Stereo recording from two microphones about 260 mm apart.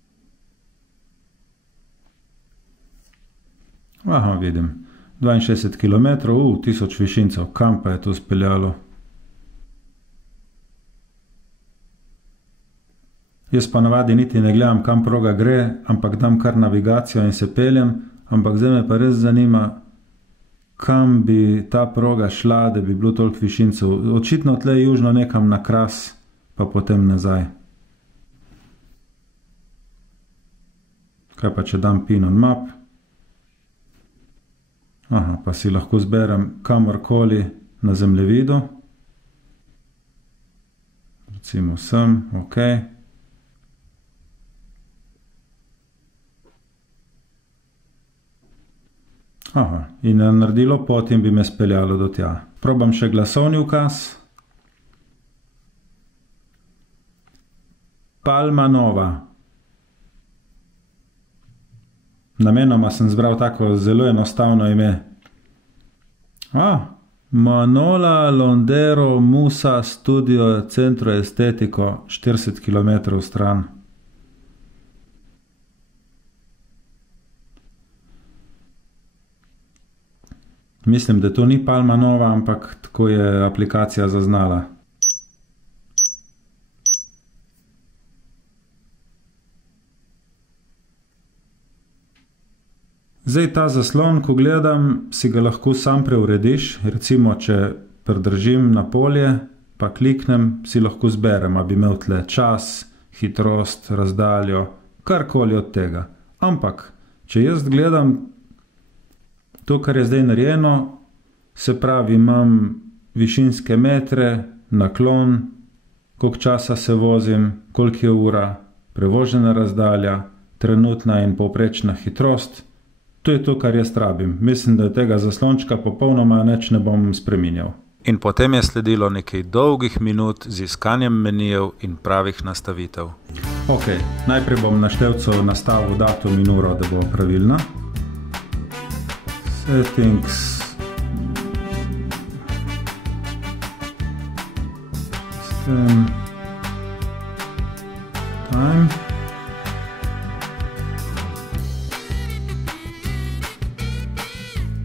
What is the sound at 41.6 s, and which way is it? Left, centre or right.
Speech, right.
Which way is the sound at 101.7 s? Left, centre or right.
Centre.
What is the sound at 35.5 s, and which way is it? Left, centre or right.
Speech, centre.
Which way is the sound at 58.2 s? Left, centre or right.
Centre.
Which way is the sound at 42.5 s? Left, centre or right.
Centre.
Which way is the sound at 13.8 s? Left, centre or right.
Centre.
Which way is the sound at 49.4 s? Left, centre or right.
Centre.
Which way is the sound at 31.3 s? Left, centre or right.
Centre.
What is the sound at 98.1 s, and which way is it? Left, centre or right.
Speech, centre.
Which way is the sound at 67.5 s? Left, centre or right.
Centre.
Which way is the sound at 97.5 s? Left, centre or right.
Right.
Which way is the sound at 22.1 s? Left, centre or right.
Centre.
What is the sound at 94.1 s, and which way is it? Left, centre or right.
Speech, centre.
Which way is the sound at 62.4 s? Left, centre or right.
Centre.